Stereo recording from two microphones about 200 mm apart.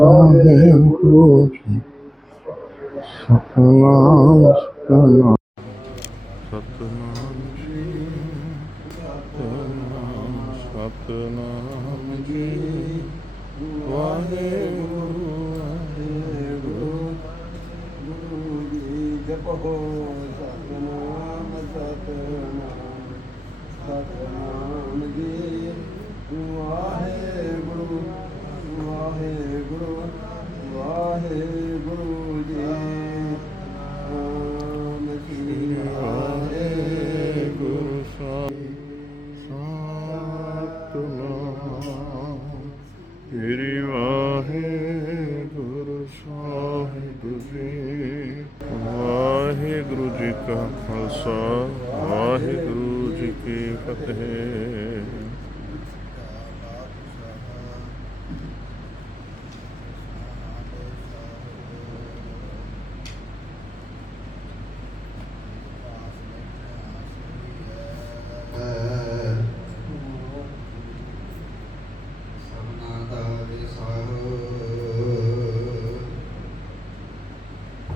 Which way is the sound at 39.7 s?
15° right (ahead or behind).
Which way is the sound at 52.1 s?
5° right (ahead or behind).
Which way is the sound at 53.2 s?
10° right (ahead or behind).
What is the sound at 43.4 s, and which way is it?
Mantra, 10° right (ahead or behind).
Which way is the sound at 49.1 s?
10° right (ahead or behind).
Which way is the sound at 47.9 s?
10° right (ahead or behind).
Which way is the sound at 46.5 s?
15° right (ahead or behind).